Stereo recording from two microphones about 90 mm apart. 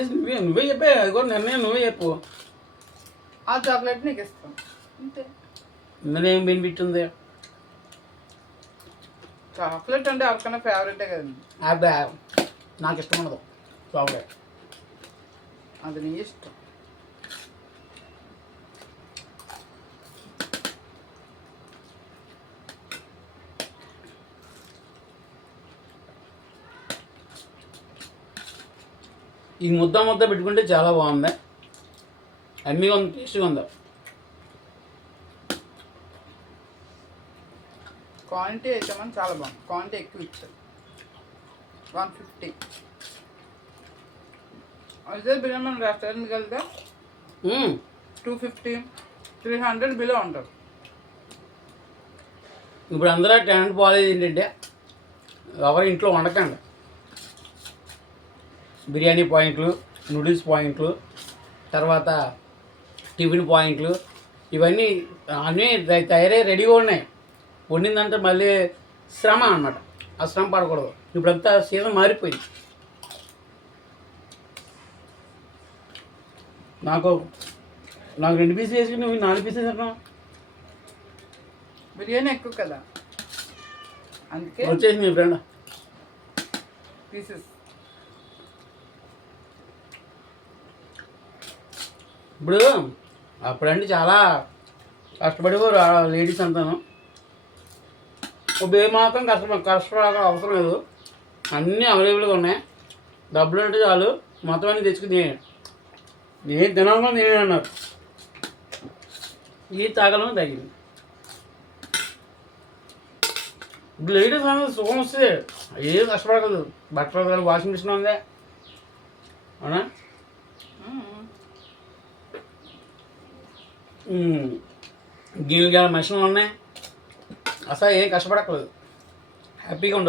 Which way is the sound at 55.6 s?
55° left (ahead or behind).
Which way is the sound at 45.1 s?
30° right (ahead or behind).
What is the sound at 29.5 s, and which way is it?
Speech, 60° left (ahead or behind).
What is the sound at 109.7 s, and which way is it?
Speech, 45° left (ahead or behind).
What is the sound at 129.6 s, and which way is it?
Speech, 60° left (ahead or behind).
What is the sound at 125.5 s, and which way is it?
Speech, 50° left (ahead or behind).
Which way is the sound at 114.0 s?
45° left (ahead or behind).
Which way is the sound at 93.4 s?
55° left (ahead or behind).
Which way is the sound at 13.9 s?
65° left (ahead or behind).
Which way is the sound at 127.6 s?
45° left (ahead or behind).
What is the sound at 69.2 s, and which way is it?
Speech, 50° left (ahead or behind).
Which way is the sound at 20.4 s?
60° left (ahead or behind).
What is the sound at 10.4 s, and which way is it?
Speech, 20° right (ahead or behind).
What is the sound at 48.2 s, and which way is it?
A man's voice, 20° right (ahead or behind).